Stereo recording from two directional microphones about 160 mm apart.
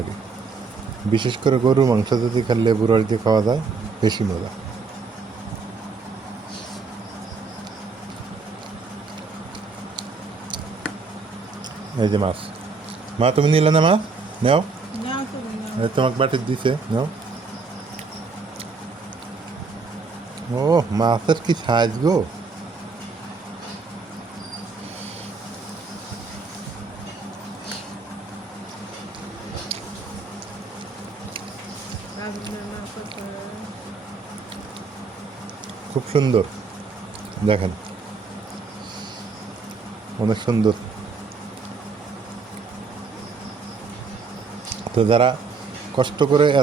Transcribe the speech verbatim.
বিশেষ করে গরুর মাংস যদি খালি লেবুর রস দিয়ে খাওয়া যায় বেশি মজা। এই যে মাছ, মা তুমি নিলে না? মা নাও, তোমাকে বাটি দিছে, নাও। ও মাছের কি সাইজ গো! খুব সুন্দর, দেখেন অনেক সুন্দর। তো যারা কষ্ট করে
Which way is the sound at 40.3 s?
25° right (ahead or behind).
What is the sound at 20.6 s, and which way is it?
Speech, 20° right (ahead or behind).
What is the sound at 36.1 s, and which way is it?
Speech, 30° right (ahead or behind).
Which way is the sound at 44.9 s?
35° right (ahead or behind).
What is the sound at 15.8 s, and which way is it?
Speech, 30° right (ahead or behind).